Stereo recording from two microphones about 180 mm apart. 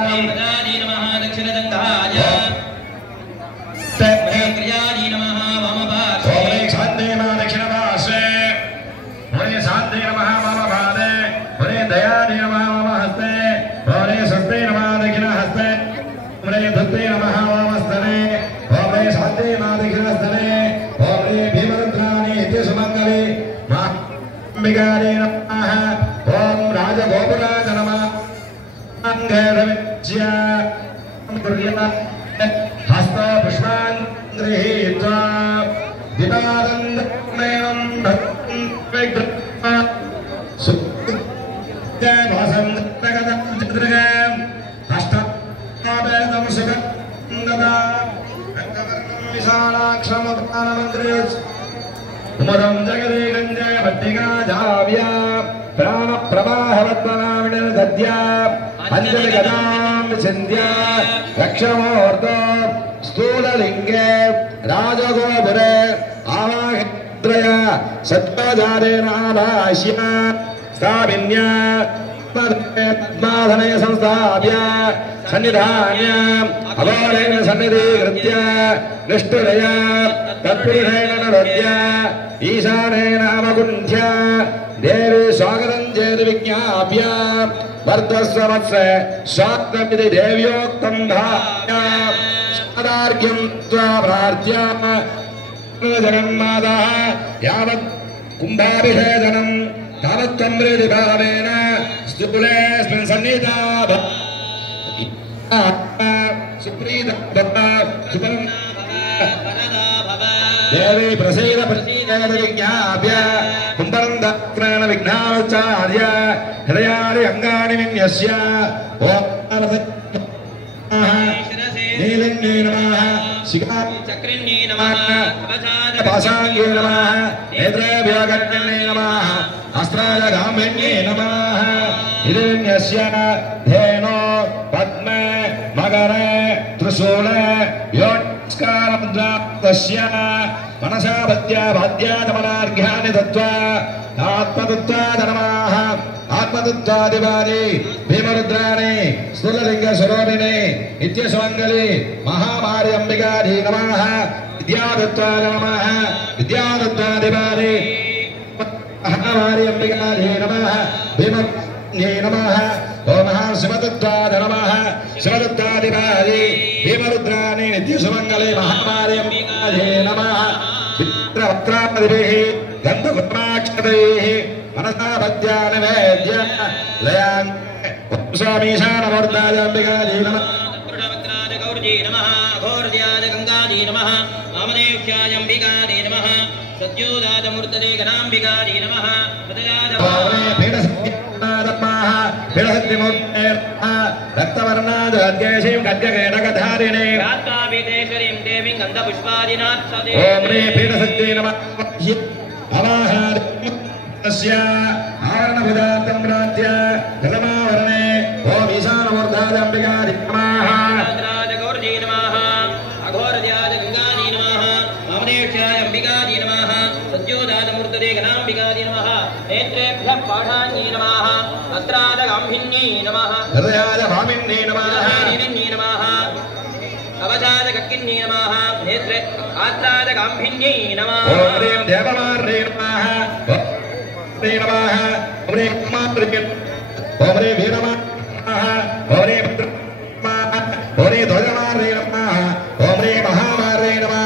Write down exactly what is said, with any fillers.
प्रजानी नमः दक्षिणदन्ताय क्रियानी नमः वामपार्श्वे शान्ते नमः दक्षिणपार्श्वे ओरे शान्ते नमः वामपादे ओरे दयानी नमः वामहस्ते ओरे स्वस्ते नमः दक्षिणहस्ते ओरे धत्ते नमः वामस्तने ओरे शान्ते नमः दक्षिणस्तने ओरे भीमरत्नानि इत्यसुमङ्गले माम्बिकारे नमः ओम राजगोपुराय नमः अंगरवज्य कुर्यता हस्त पुष्पान् गृहीत्वा दीपानन्दमेवं भक्तिग्रहः सुखभासं तगतं चित्रगं अष्टावेदं सुगन्धदा रक्तवर्णं विशालाक्षं प्राणमन्त्रेश उमरं जगदेगञ्जय भट्टिका जाव्या प्राणप्रवाहवत्मनामिनल दद्या अंजलिगदां चिन्त्या रक्षमोर्धो स्थूललिङ्गे राजगोपुरे आवाहित्रय सत्पदारेण आभाष्य स्थापिन्या पद्मासने संस्थाप्य सन्निधान्य अवोरेण सन्निधीकृत्य निष्ठुरय तत्पुरुषेण नृत्य ईशानेन अवकुण्ठ्य देवी स्वागतं चेत् विज्ञाप्य वर्धस्ववत्स स्वागतमिति देव्योक्तं भाव्य सदार्घ्यं त्वा प्रार्थ्य जगन्मातः यावत् कुम्भाभिषेचनं तावत् समृद्धिभावेन स्थूलेऽस्मिन् सन्निधा सुप्रीता सुपरं देवी प्रसीद प्रसीद विज्ञाप्य कुम्भरन्दाक्राण विघ्नाचार्य हृदयानि अङ्गानि विन्यस्य नीलिन्ये नमः शिखाचक्रिण्ये नमः पाशाङ्गे नमः नेत्रेभ्यगण्ये नमः अस्त्रायगाम्भिन्ये नमः हिरण्यस्य धेनो पद्म मकर त्रिशूल योत्स्कारमुद्रातस्य मनसा भद्या भाद्यातमनार्घ्यानि दत्त्वा आत्मदत्त्वादनमाः आत्मदत्त्वादिवारि भीमरुद्राणि स्थूललिङ्गस्वरूपिणि नित्यसुमङ्गली महामार्यम्बिकायै नमः विद्यादत्त्वाय नमः विद्यादत्त्वादिवारि महामार्यम्बिकायै नमः भीमरुद्रायै नमः ओम शिवदत्त्वाय नमः शिवदत्त्वादिवारि भीमरुद्राणि नित्यसुमङ्गले महामार्यम्बिकायै नमः वित्रवक्त्रादिभिः गन्धकुट्माक्षतैः मनसा भक्त्या निवेद्य लयान् स्वामीशानमूर्ताय अम्बिकायै नमः वक्त्राय गौर्यै नमः घोर्याय गङ्गायै नमः वामदेव्याय अम्बिकायै नमः सद्योदाय मूर्तये गणाम्बिकायै नमः रक्तवर्णाद गद्गेशीं गद्गकेटकधारिणे रात्तापीतेश्वरीं देवीं गन्धपुष्पादिनात्सदे ओम रे पीठशक्त्यै नमः अवाहारस्य आवरणविदातं प्रार्थ्य प्रथमावरणे ओम ईशानमूर्ताय अम्बिकायै नमः राजगौर्यै नमः अघोर्याय गङ्गायै नमः वामदेव्याय अम्बिकायै नमः सद्योदाय मूर्तये गणाम्बिकायै नमः नेत्रेभ्यः पाठान्यै नमः अस्त्रादगाम्भिन्यै नमः हृदयाय भामिन्यै नमः नीलिन्यै नमः कवचादगक्किन्यै नमः नेत्रे आत्रादगाम्भिन्यै नमः ओम ह्रीं देवमार्यै नमः ह्रीं नमः ओम ह्रीं मात्रे ओम ह्रीं वीरमार्यै ओम ह्रीं भद्रमार्यै ओम ह्रीं ध्वजमार्यै नमः ओम ह्रीं महामार्यै नमः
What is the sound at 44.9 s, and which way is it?
Music, 70° left (ahead or behind).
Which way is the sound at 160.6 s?
20° left (ahead or behind).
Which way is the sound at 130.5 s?
20° left (ahead or behind).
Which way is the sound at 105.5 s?
35° left (ahead or behind).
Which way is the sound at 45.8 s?
65° left (ahead or behind).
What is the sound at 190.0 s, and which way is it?
Music, 25° left (ahead or behind).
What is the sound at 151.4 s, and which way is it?
A man's voice, 30° left (ahead or behind).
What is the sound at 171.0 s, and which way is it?
Music, 20° left (ahead or behind).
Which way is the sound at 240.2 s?
15° left (ahead or behind).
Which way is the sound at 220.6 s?
25° left (ahead or behind).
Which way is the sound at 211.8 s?
5° left (ahead or behind).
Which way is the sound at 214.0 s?
40° left (ahead or behind).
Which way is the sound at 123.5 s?
20° right (ahead or behind).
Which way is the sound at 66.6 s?
15° left (ahead or behind).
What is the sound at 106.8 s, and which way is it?
Music, 70° left (ahead or behind).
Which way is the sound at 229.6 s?
15° left (ahead or behind).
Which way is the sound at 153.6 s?
15° left (ahead or behind).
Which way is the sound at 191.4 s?
20° left (ahead or behind).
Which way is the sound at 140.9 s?
5° left (ahead or behind).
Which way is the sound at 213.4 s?
20° left (ahead or behind).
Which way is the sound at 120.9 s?
45° right (ahead or behind).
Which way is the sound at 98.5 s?
65° left (ahead or behind).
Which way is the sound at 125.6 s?
15° left (ahead or behind).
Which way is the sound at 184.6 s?
40° left (ahead or behind).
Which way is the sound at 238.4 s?
10° left (ahead or behind).